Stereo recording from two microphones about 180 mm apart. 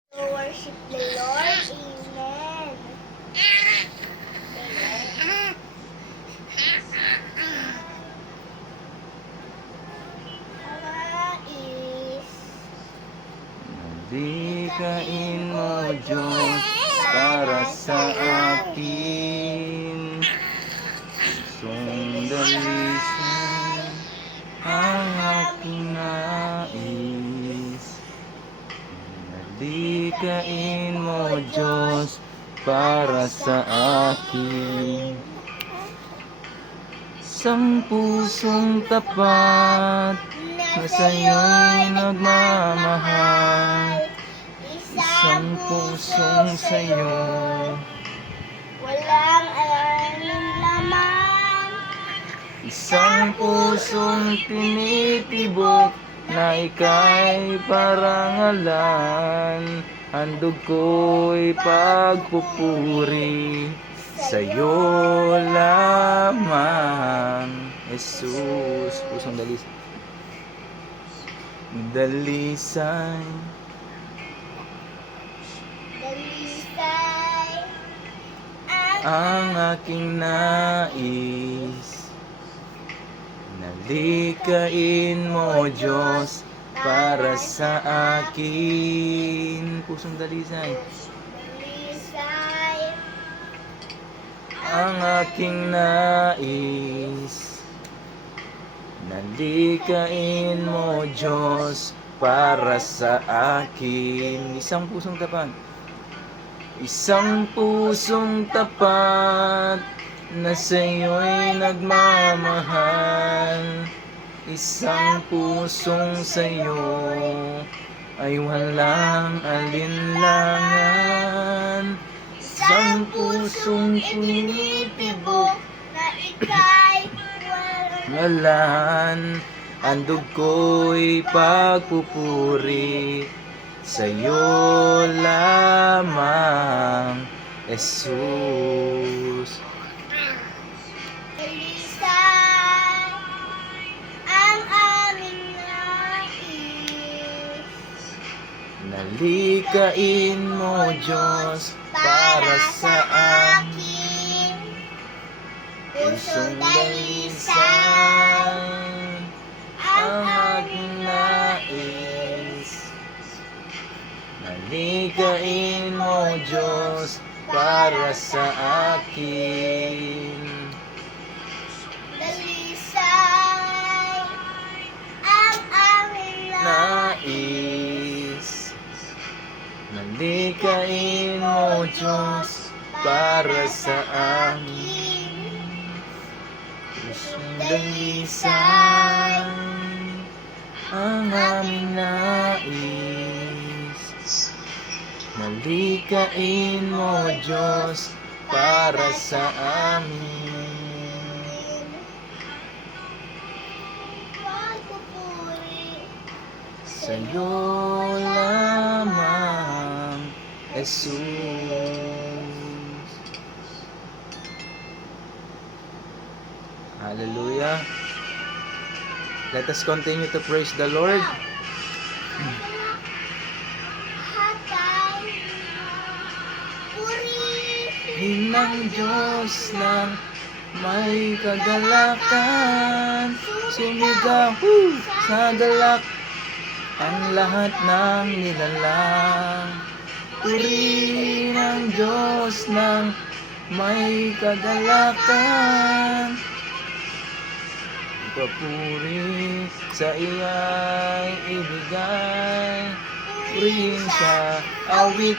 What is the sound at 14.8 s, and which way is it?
Music, 15° right (ahead or behind).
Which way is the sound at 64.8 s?
5° left (ahead or behind).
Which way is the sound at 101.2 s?
15° right (ahead or behind).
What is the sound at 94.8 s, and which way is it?
Music, 10° right (ahead or behind).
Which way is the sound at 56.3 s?
10° right (ahead or behind).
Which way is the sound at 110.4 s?
20° right (ahead or behind).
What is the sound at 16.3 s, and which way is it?
Baby cry, 25° right (ahead or behind).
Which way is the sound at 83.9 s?
15° right (ahead or behind).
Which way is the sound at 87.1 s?
20° right (ahead or behind).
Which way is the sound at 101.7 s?
20° right (ahead or behind).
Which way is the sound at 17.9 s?
25° right (ahead or behind).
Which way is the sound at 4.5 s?
25° right (ahead or behind).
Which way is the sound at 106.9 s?
20° right (ahead or behind).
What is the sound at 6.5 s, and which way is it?
Bird, 25° right (ahead or behind).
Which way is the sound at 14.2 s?
15° right (ahead or behind).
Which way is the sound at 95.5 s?
15° right (ahead or behind).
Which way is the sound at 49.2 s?
25° left (ahead or behind).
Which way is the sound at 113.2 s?
20° right (ahead or behind).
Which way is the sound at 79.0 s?
15° right (ahead or behind).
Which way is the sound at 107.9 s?
20° right (ahead or behind).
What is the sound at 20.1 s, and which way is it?
Music, 30° right (ahead or behind).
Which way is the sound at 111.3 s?
15° right (ahead or behind).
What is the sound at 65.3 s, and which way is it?
Mantra, 15° right (ahead or behind).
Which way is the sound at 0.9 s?
25° right (ahead or behind).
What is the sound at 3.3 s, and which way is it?
Cat, 30° right (ahead or behind).